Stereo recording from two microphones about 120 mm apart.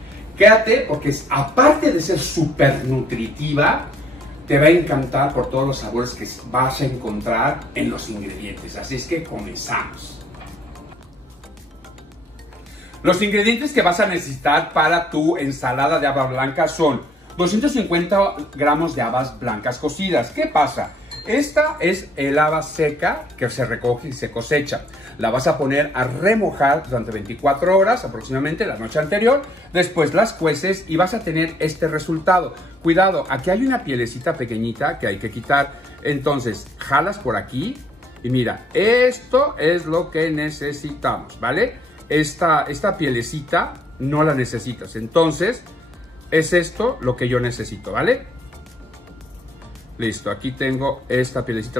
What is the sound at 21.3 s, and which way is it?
Speech, 10° right (ahead or behind).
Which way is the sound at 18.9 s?
30° right (ahead or behind).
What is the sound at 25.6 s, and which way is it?
Speech, 20° right (ahead or behind).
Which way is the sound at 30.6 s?
20° right (ahead or behind).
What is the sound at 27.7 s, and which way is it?
Speech, 10° right (ahead or behind).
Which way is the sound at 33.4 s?
20° right (ahead or behind).